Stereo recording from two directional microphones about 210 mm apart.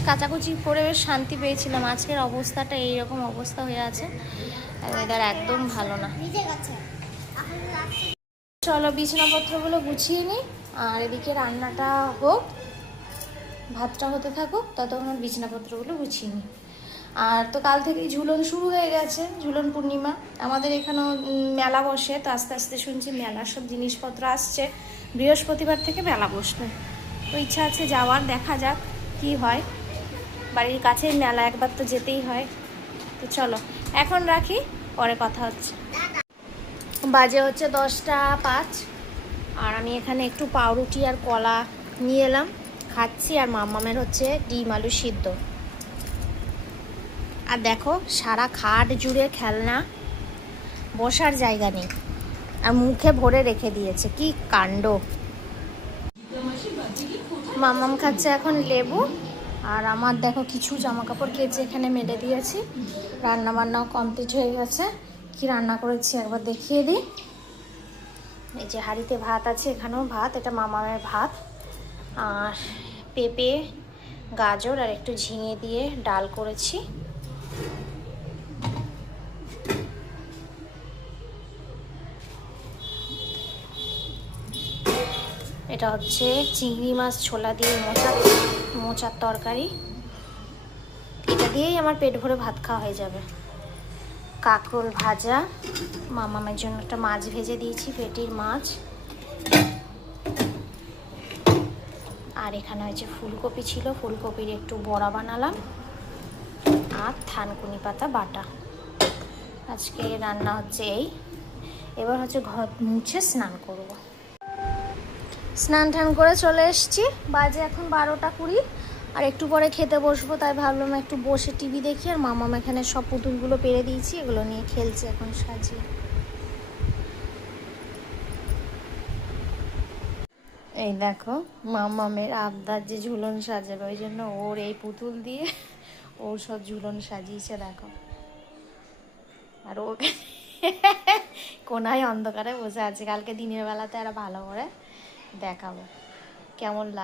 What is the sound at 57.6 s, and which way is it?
A woman's voice, 10° right (ahead or behind).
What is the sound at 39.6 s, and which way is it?
A woman's voice, centre (ahead or behind).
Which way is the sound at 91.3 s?
Centre (ahead or behind).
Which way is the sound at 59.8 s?
15° right (ahead or behind).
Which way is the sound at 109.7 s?
5° right (ahead or behind).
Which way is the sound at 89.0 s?
Centre (ahead or behind).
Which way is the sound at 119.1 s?
Centre (ahead or behind).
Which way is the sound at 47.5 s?
Centre (ahead or behind).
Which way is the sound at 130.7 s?
10° right (ahead or behind).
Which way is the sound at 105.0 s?
5° right (ahead or behind).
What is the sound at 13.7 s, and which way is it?
A woman's voice, 20° right (ahead or behind).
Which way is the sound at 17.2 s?
15° right (ahead or behind).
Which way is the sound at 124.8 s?
5° left (ahead or behind).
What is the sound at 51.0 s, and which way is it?
A woman's voice, centre (ahead or behind).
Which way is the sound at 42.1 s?
Centre (ahead or behind).